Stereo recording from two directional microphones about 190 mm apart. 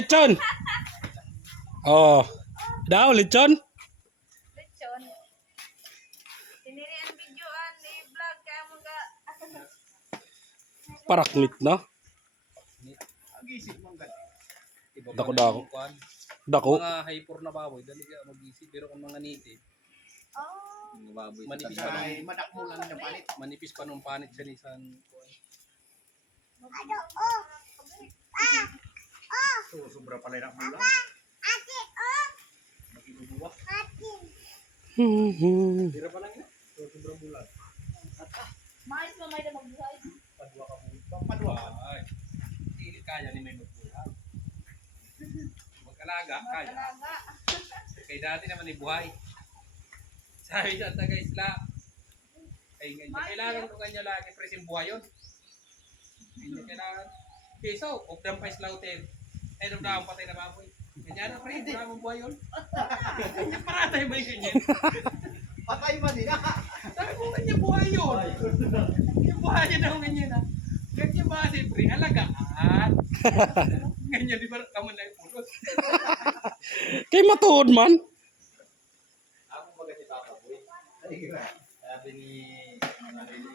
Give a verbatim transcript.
Lechon. Oh. Daw lechon. Lechon. Ini ang videoan di vlog kaya mo ga. Paraknit no. Gisip mo gad. Dako dako. Dako. Mga hyper na baboy dali ka magisip pero kung mga native. Oh. Mga baboy manipis pa nung madakmo lang na panit. Manipis pa nung panit sa lisan. Ano oh. Ah. Oh. So sobra pala na mula. Ate oh. Magibubuwak. Ate. Hmm. Dira pa lang yan. So sobra mula. Ata. Mais mo may magbuhay. Padua ka mo. Padua. Ay. Hindi kaya ni may magbuhay. Magkalaga kaya. Magkalaga. Kay dati naman ni buhay. Sabi sa taga isla. Ay kailangan ko kanya lagi present buhay yon. Hindi kailangan. Peso, ogdam pa isla hotel. Ay nung daang patay na baboy. Ganyan na pre, wala mong buhay yun. Paratay ba yung ganyan? Patay ba nila? Sabi mo ganyan buhay yun. Yung buhay yun ako ganyan ha. Ganyan ba kasi pre, alagaan. Ganyan di ba kaman na yung pulos. Kaya matuod man. Ako ba kasi papaboy? Sabi ni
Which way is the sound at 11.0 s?
25° right (ahead or behind).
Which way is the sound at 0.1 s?
35° right (ahead or behind).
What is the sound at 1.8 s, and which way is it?
Speech, 25° right (ahead or behind).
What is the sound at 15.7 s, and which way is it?
Speech, centre (ahead or behind).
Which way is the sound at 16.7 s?
5° right (ahead or behind).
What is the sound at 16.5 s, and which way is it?
Speech, 25° right (ahead or behind).